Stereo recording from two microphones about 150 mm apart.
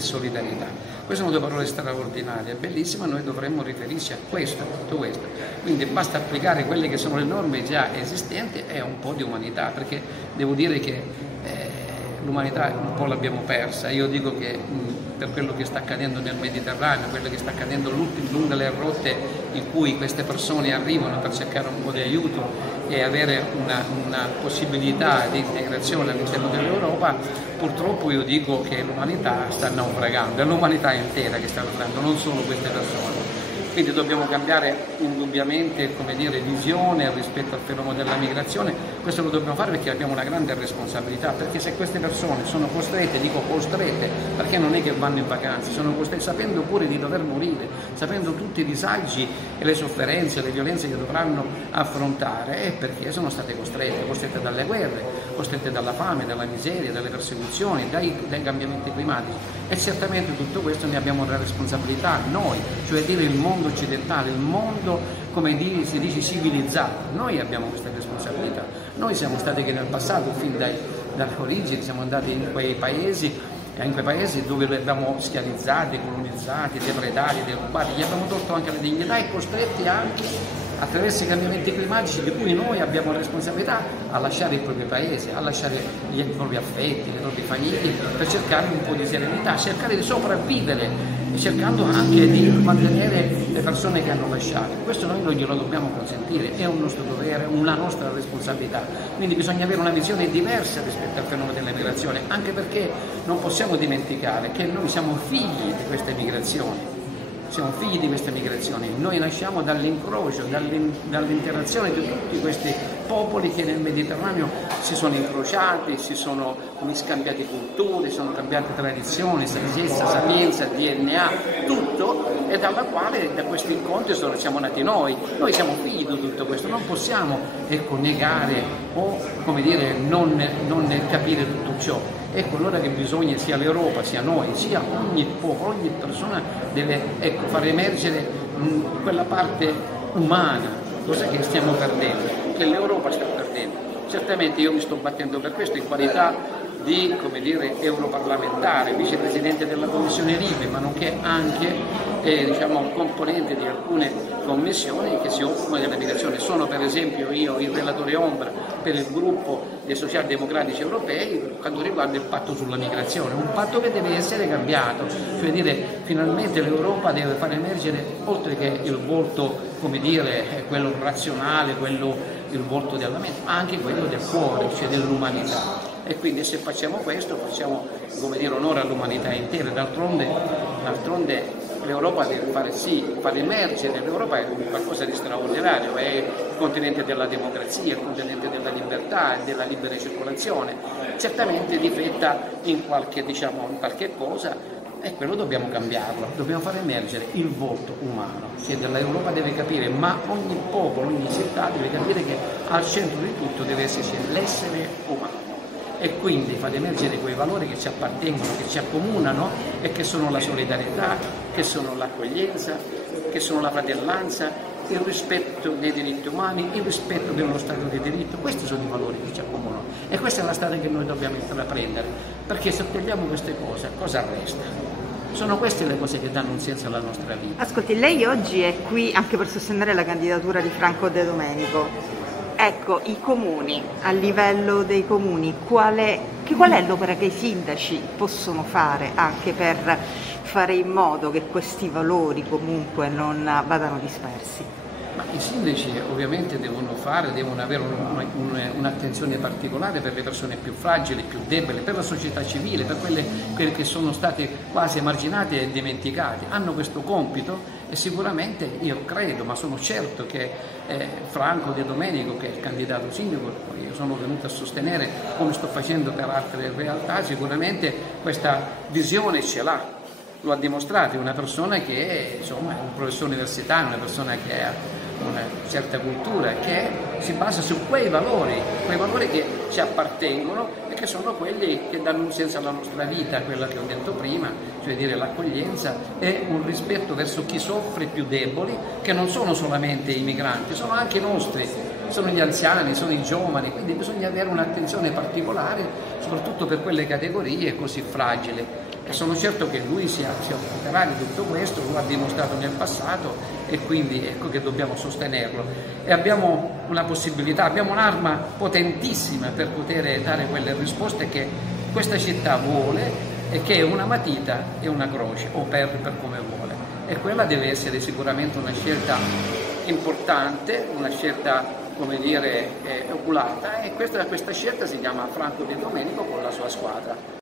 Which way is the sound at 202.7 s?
15° right (ahead or behind).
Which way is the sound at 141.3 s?
15° right (ahead or behind).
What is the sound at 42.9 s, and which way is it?
Speech, 20° right (ahead or behind).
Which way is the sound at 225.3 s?
15° right (ahead or behind).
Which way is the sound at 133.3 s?
15° right (ahead or behind).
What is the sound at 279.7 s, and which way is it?
A man's voice, 10° right (ahead or behind).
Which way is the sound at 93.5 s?
20° right (ahead or behind).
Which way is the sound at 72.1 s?
20° right (ahead or behind).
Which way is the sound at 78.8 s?
15° right (ahead or behind).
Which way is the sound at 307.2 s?
15° right (ahead or behind).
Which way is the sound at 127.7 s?
15° right (ahead or behind).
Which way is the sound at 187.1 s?
10° right (ahead or behind).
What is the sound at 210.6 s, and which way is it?
A man's voice, 15° right (ahead or behind).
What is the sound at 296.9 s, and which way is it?
A man's voice, 5° right (ahead or behind).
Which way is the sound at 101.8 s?
10° right (ahead or behind).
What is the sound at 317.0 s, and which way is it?
Speech, 15° right (ahead or behind).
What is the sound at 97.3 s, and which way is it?
Speech, 15° right (ahead or behind).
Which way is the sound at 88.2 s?
20° right (ahead or behind).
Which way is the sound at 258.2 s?
15° right (ahead or behind).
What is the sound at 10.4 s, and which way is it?
A man's voice, centre (ahead or behind).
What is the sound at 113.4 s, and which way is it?
Speech, 15° right (ahead or behind).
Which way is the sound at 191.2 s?
15° right (ahead or behind).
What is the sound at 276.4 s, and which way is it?
A man's voice, 15° right (ahead or behind).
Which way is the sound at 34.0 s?
15° right (ahead or behind).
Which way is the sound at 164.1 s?
10° right (ahead or behind).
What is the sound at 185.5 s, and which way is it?
A man's voice, 10° right (ahead or behind).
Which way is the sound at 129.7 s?
10° right (ahead or behind).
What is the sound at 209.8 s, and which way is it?
A woman's voice, 15° right (ahead or behind).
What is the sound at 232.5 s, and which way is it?
A woman's voice, 5° right (ahead or behind).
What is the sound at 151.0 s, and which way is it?
A man's voice, 10° right (ahead or behind).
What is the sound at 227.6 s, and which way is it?
A woman's voice, 5° right (ahead or behind).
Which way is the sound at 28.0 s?
5° right (ahead or behind).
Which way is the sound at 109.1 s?
20° right (ahead or behind).